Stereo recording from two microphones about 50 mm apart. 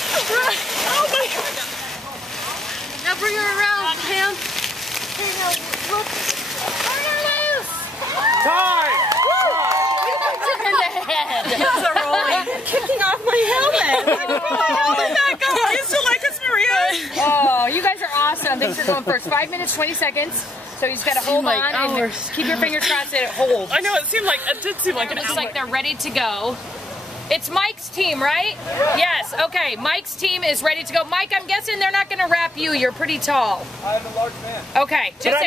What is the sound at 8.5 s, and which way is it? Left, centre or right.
Run, right.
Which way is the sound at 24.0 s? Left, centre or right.
Right.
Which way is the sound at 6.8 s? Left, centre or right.
Centre.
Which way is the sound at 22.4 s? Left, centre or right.
Left.